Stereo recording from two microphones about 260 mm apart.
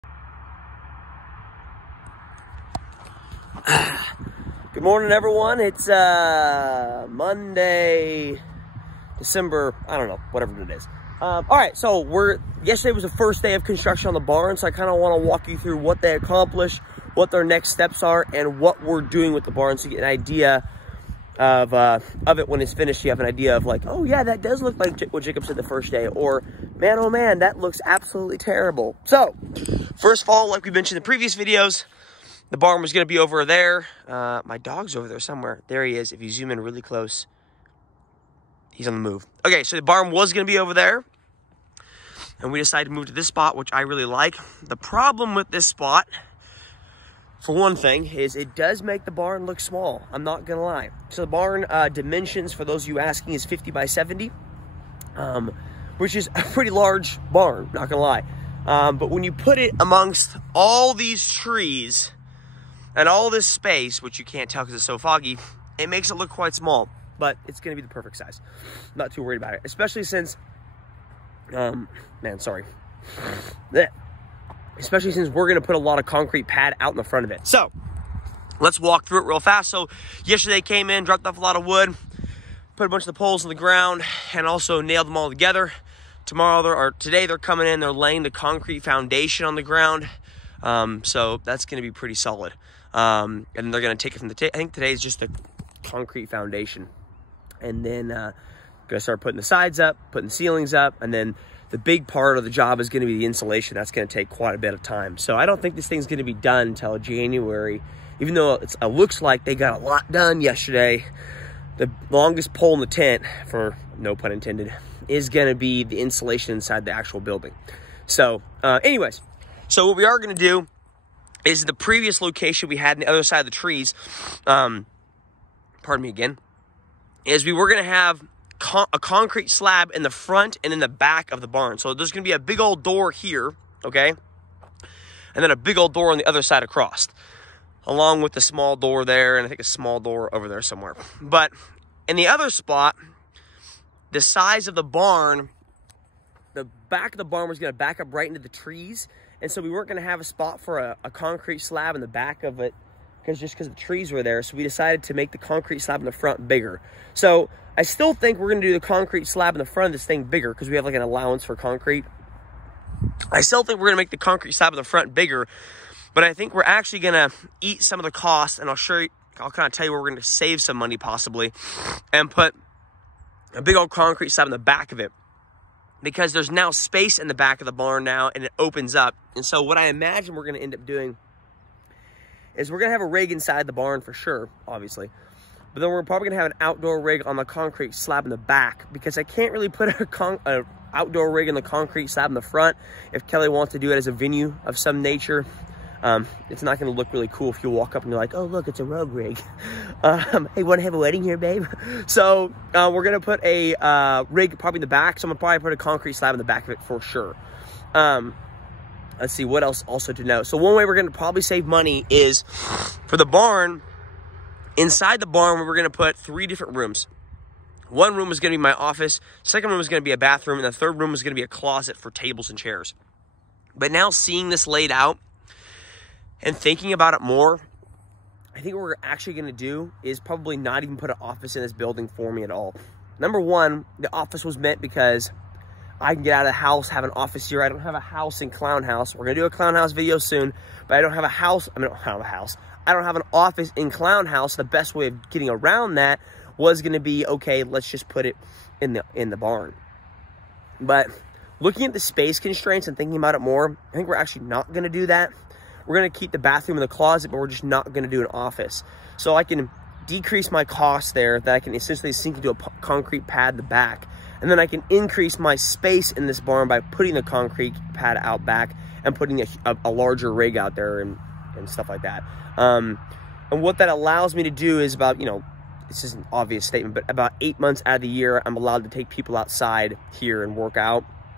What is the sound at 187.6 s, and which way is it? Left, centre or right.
Speech, centre.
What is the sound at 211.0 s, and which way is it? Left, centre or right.
Speech, centre.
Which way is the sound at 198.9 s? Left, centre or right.
Centre.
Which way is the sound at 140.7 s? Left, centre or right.
Centre.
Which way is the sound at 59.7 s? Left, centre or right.
Centre.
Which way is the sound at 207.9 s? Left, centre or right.
Centre.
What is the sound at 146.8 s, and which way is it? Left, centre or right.
A man's voice, centre.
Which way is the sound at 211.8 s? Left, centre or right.
Right.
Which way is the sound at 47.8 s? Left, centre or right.
Right.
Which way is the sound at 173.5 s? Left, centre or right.
Centre.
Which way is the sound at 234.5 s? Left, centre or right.
Centre.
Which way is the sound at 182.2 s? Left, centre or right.
Centre.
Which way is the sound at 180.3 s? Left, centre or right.
Centre.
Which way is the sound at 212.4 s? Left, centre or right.
Centre.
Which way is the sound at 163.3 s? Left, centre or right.
Centre.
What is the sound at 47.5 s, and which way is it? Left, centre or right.
Speech, right.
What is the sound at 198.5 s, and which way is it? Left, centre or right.
Speech, centre.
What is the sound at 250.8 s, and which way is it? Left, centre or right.
Speech, centre.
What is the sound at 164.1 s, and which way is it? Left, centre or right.
Speech, centre.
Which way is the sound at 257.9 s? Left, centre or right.
Centre.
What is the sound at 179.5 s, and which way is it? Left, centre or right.
Speech, right.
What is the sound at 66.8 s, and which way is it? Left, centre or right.
Speech, right.